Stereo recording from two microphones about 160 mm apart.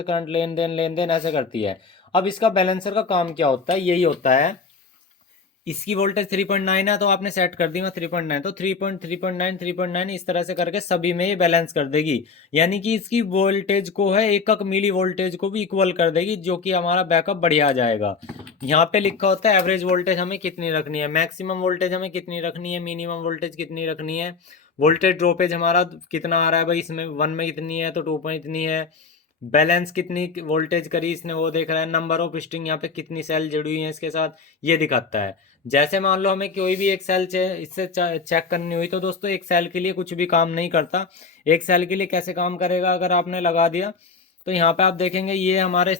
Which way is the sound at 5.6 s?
40° left (ahead or behind).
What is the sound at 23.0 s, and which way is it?
Speech, 45° left (ahead or behind).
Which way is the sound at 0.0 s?
30° left (ahead or behind).